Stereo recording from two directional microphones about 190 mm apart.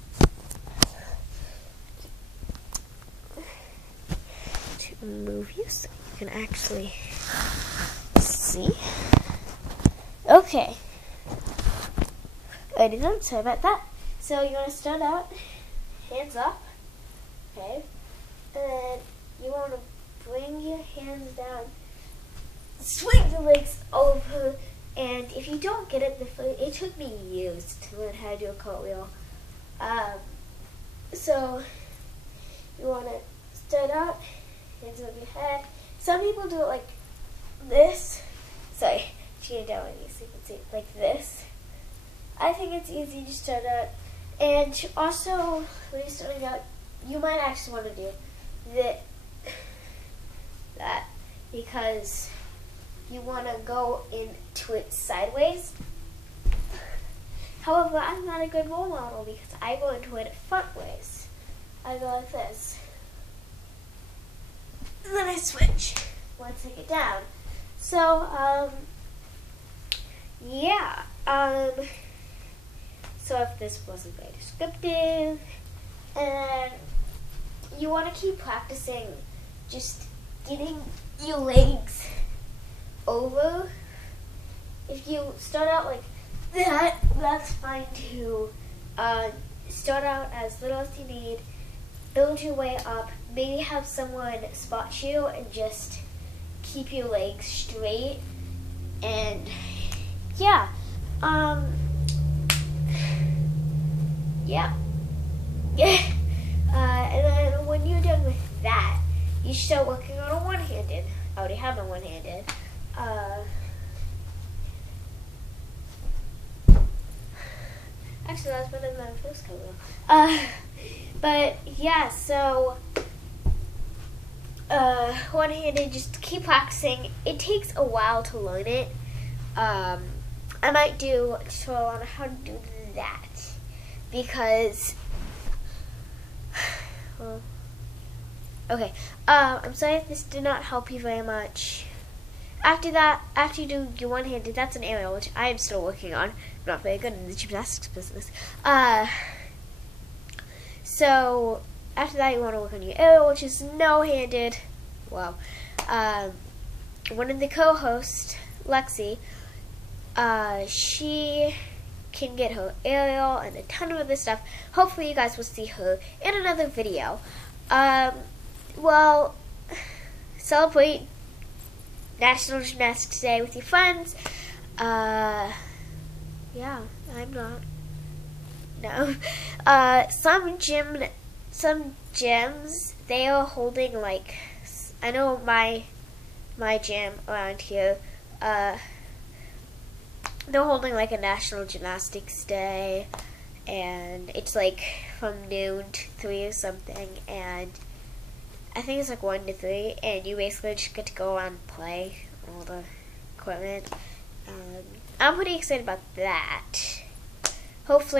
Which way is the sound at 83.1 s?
10° right (ahead or behind).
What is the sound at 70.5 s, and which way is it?
A child's voice, 10° right (ahead or behind).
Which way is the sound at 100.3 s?
15° right (ahead or behind).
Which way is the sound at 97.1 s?
5° right (ahead or behind).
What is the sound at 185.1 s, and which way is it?
A woman's voice, 5° right (ahead or behind).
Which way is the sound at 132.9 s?
5° right (ahead or behind).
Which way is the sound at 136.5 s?
5° right (ahead or behind).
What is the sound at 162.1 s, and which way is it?
A woman's voice, 5° right (ahead or behind).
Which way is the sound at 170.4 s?
Centre (ahead or behind).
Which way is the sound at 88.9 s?
10° right (ahead or behind).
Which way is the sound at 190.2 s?
5° right (ahead or behind).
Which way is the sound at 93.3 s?
10° right (ahead or behind).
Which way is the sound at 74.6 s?
10° right (ahead or behind).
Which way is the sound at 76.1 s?
15° right (ahead or behind).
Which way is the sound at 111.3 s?
Centre (ahead or behind).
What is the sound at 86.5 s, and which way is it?
A woman's voice, centre (ahead or behind).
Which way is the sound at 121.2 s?
5° right (ahead or behind).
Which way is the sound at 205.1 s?
5° right (ahead or behind).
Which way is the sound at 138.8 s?
5° right (ahead or behind).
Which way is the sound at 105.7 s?
5° right (ahead or behind).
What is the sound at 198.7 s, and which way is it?
A woman's voice, 5° right (ahead or behind).